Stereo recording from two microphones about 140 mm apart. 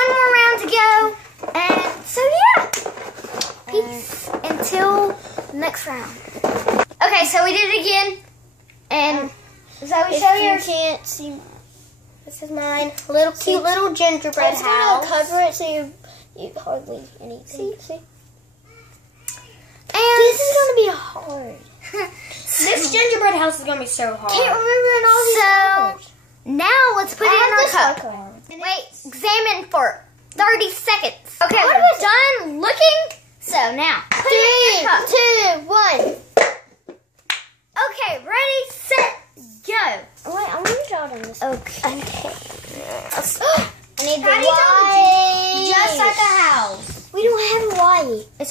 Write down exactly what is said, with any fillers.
One more round to go. And so yeah. Peace until next round. Okay, so we did it again. And Zoe, show you can't see. This is mine. Little cute see, little gingerbread house. I'm gonna cover it so you you hardly anything. See, see. And this is gonna be hard. This gingerbread house is gonna be so hard. Can't remember all these colors. So now let's put I it in our cup. Wait, examine for thirty seconds. Okay, we're done looking. So now put Three, it in your cup. Two, one. Okay, ready, set, go. Oh, wait, I'm gonna draw it on this. Okay. Okay. I need the white. Just like a house. We don't have white. It's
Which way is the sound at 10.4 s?
55° right (ahead or behind).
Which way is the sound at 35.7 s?
55° right (ahead or behind).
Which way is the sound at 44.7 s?
45° right (ahead or behind).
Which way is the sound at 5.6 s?
10° right (ahead or behind).